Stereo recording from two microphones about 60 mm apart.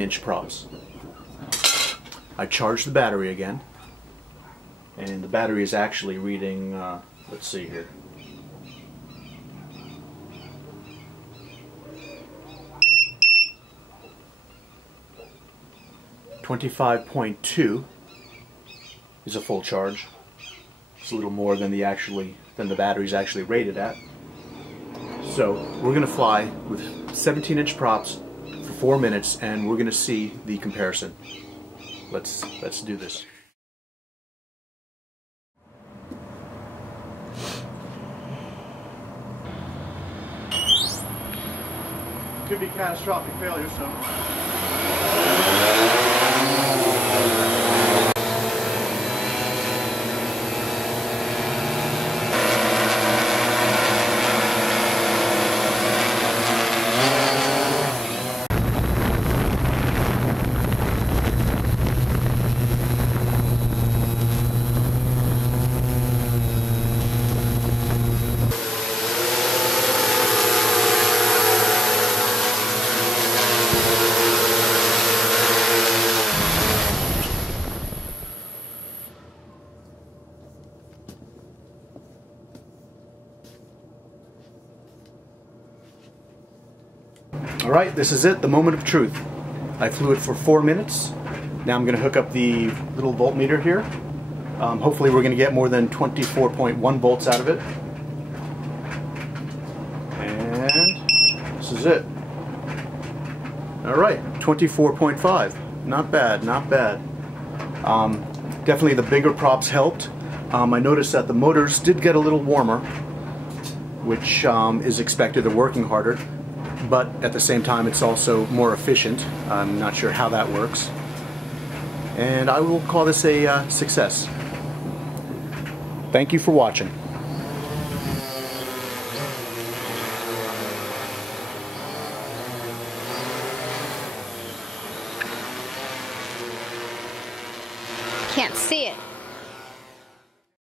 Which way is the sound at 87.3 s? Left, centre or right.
Centre.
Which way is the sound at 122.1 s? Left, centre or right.
Right.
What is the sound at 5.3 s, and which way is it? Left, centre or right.
Speech, right.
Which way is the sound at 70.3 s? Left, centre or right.
Centre.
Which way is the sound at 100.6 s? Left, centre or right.
Centre.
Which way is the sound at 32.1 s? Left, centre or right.
Right.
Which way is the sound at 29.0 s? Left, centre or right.
Right.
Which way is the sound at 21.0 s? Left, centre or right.
Right.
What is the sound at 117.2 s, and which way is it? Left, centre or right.
Speech, right.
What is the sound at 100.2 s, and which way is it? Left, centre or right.
Vehicle, centre.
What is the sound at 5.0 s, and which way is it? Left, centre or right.
Speech, centre.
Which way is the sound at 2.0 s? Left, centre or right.
Right.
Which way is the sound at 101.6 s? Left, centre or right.
Right.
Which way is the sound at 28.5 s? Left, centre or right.
Right.